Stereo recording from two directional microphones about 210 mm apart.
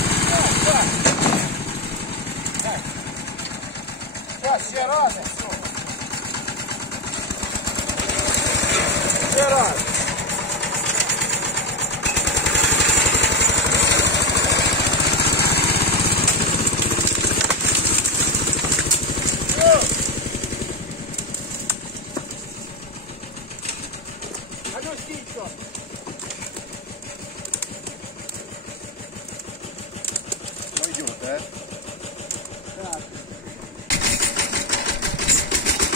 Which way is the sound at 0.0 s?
50° left (ahead or behind).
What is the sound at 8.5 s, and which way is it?
Vehicle, 55° left (ahead or behind).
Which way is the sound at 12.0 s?
55° left (ahead or behind).